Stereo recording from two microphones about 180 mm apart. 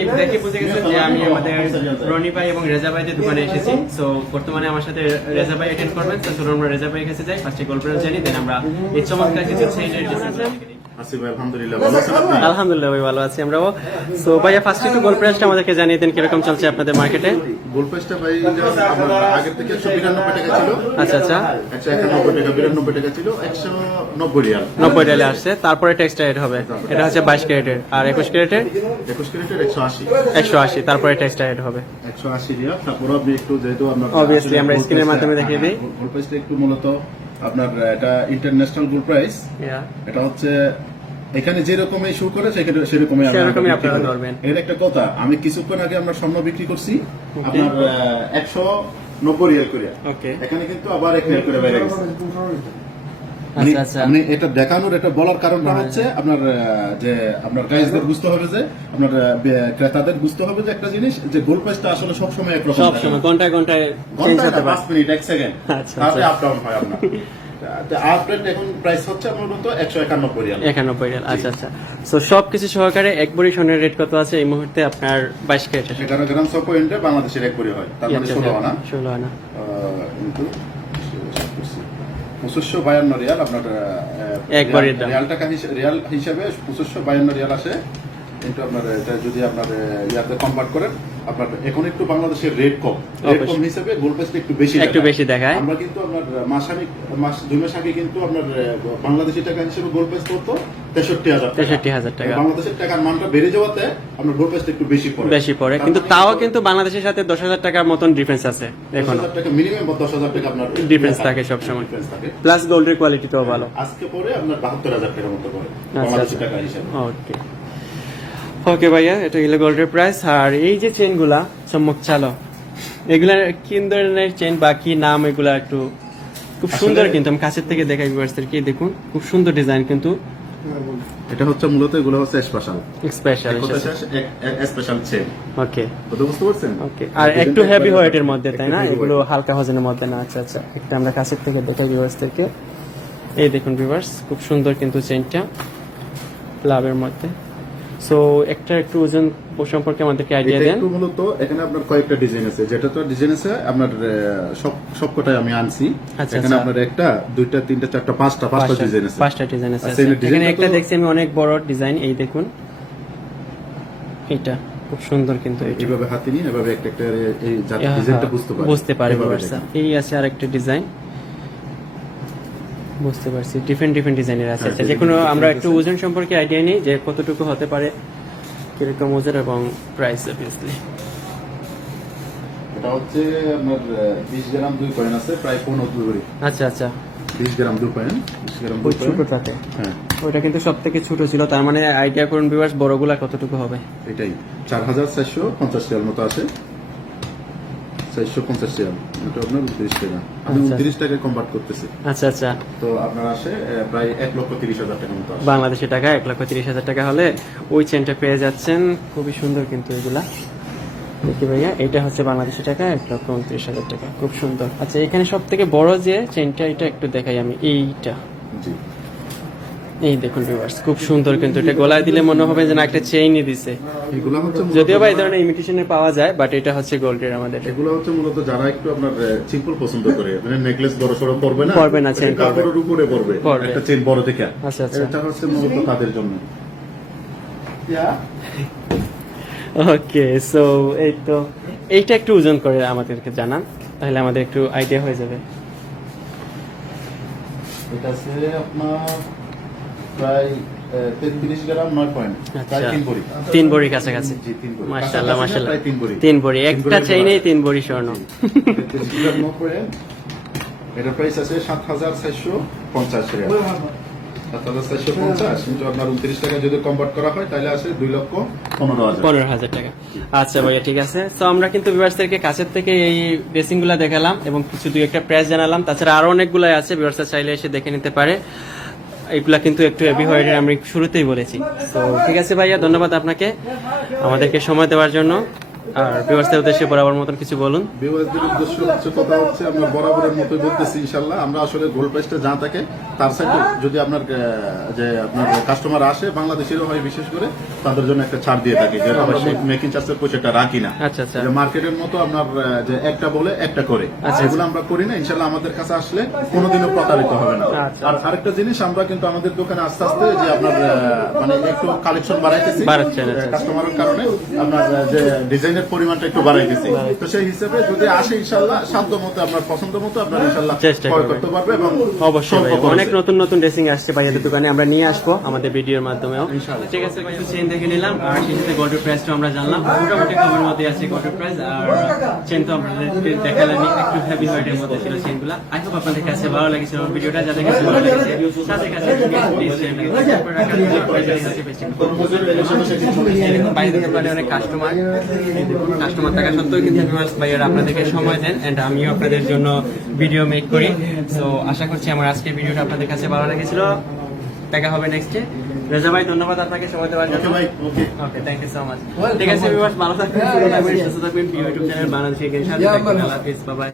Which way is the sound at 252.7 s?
Centre (ahead or behind).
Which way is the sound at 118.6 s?
5° right (ahead or behind).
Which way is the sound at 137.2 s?
10° left (ahead or behind).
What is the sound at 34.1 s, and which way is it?
Speech, 15° left (ahead or behind).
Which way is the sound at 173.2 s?
Centre (ahead or behind).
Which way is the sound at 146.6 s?
Centre (ahead or behind).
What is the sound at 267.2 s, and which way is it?
Speech, centre (ahead or behind).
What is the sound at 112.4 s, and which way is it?
Speech, 20° left (ahead or behind).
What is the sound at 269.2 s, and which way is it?
Speech, 40° right (ahead or behind).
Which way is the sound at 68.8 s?
Centre (ahead or behind).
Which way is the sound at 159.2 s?
Centre (ahead or behind).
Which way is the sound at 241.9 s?
5° left (ahead or behind).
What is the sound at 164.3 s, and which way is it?
A man's voice, centre (ahead or behind).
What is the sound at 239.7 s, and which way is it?
Speech, 5° left (ahead or behind).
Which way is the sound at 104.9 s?
5° left (ahead or behind).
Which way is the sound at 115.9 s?
10° left (ahead or behind).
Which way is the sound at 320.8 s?
5° left (ahead or behind).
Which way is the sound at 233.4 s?
5° right (ahead or behind).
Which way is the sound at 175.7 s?
10° right (ahead or behind).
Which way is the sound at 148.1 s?
10° left (ahead or behind).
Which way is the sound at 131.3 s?
Centre (ahead or behind).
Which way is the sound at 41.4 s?
80° right.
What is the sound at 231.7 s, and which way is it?
A man's voice, 15° left (ahead or behind).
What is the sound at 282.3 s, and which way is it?
Speech, 15° right (ahead or behind).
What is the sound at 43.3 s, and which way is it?
Speech, 10° left (ahead or behind).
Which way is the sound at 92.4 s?
Centre (ahead or behind).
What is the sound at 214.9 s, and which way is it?
Speech, 10° left (ahead or behind).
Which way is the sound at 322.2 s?
Centre (ahead or behind).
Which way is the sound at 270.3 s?
25° right (ahead or behind).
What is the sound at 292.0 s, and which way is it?
Speech, centre (ahead or behind).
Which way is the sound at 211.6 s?
10° left (ahead or behind).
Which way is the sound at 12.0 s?
10° left (ahead or behind).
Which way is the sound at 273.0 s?
5° left (ahead or behind).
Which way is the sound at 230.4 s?
5° right (ahead or behind).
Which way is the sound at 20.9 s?
5° left (ahead or behind).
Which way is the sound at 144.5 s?
Centre (ahead or behind).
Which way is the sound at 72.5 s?
Centre (ahead or behind).